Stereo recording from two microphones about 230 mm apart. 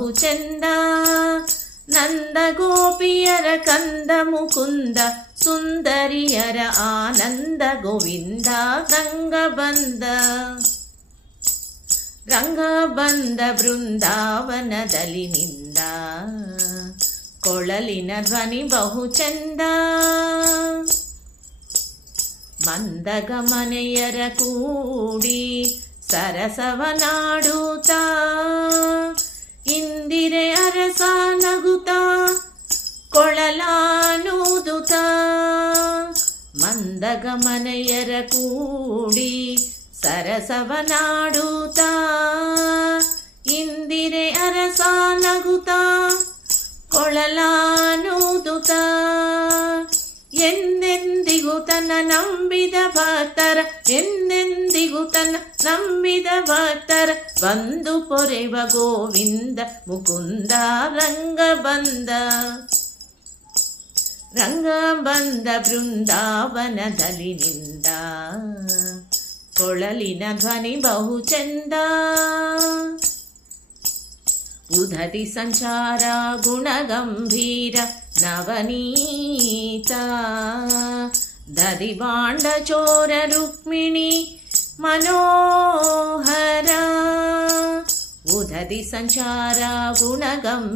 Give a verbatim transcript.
ಚಂದ ನಂದ ಗೋಪಿಯರ ಕಂದ ಮುಕುಂದ ಸುಂದರಿಯರ ಆನಂದ ಗೋವಿಂದ ರಂಗ ಬಂದ ರಂಗ ಬಂದ ಬೃಂದಾವನದಲ್ಲಿ ನಿಂದ ಕೊಳಲಿನ ಧ್ವನಿ ಬಹು ಚಂದ ಮಂದಗಮನೆಯರ ಕೂಡಿ ಸರಸವನಾಡುತ್ತ ಇಂದಿರೆ ಅರಸ ನಗುತ್ತ ಕೊಳಲಾನೂದುತ್ತ ಮಂದಗಮನೆಯರ ಕೂಡಿ ಸರಸವನಾಡುತ್ತ ಇಂದಿರೆ ಅರಸ ನಗುತ್ತ ಕೊಳಲಾನೂದುತ್ತ ಎಂದೆಂದಿಗೂ ತನ್ನ ನಂಬಿದ ಭಕ್ತರ ಎಂದೆಂದಿಗೂ ತನ್ನ ನಂಬಿದ ಭಕ್ತರ ಬಂದು ಪೊರೆವ ಗೋವಿಂದ ಮುಕುಂದ ರಂಗ ಬಂದ ರಂಗ ಬಂದ ಬೃಂದಾವನದಲ್ಲಿ ನಿಂದ ಕೊಳಲಿನ ಧ್ವನಿ ಬಹು ಚಂದ ಉದತಿ ಸಂಚಾರ ಗುಣಗಂಭೀರ ನವನೀತ ದದಿವಾಂಡ ಚೋರ ರುಕ್ಮಿಣಿ ಮನೋಹರ ಉದತಿ ಸಂಚಾರ ಗುಣಗಂಭೀರ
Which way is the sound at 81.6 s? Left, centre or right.
Centre.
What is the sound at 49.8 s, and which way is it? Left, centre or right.
Jingle bell, right.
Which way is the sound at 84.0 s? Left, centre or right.
Right.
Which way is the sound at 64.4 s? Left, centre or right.
Centre.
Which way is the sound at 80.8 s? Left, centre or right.
Centre.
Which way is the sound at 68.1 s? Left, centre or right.
Centre.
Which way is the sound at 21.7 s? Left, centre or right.
Right.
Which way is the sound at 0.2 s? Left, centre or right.
Centre.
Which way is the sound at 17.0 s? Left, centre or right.
Right.